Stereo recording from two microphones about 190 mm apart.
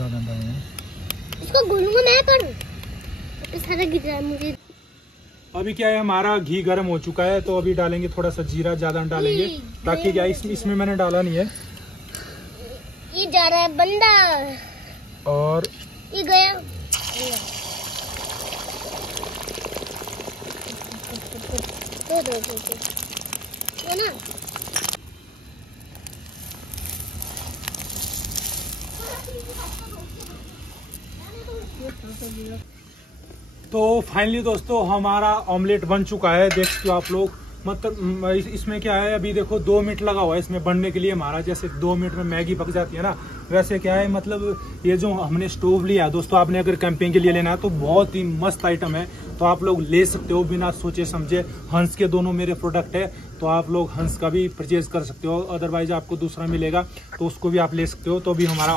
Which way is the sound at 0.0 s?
Centre (ahead or behind).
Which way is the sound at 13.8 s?
50° right (ahead or behind).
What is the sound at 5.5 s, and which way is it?
Speech, 5° right (ahead or behind).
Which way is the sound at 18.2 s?
Centre (ahead or behind).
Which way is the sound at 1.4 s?
55° right (ahead or behind).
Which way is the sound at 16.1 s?
55° right (ahead or behind).